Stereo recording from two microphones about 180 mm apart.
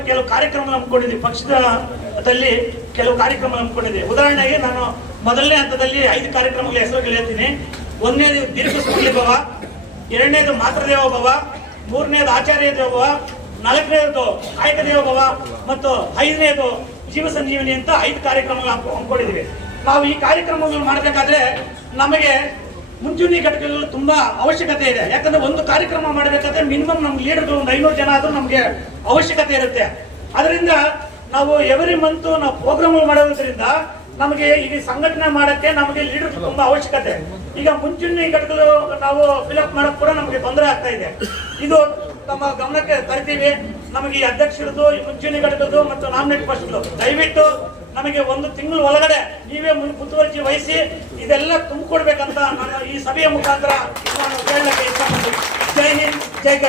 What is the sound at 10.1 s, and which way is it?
A man's voice, 35° left (ahead or behind).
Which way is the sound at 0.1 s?
35° left (ahead or behind).